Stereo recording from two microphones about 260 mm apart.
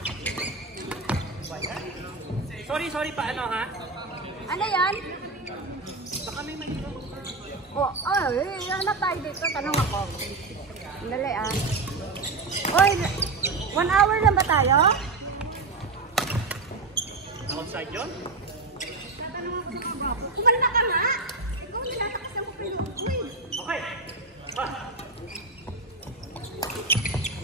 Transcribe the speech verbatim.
Sorry, sorry pa, ano ha? Ano yan? Baka may mali. Oh, ay, hanap tayo dito. Tanong ako. Dali ah. Oy, one hour lang ba tayo? Outside yun? Tatanong ako sa mga bro. Kumanda ka nga! Ikaw, nilatakas ang kupilo ko eh. Okay. Ha?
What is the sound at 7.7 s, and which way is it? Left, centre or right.
Speech, centre.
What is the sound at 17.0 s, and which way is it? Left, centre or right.
Basketball bounce, centre.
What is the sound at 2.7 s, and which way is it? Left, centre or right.
A man's voice, centre.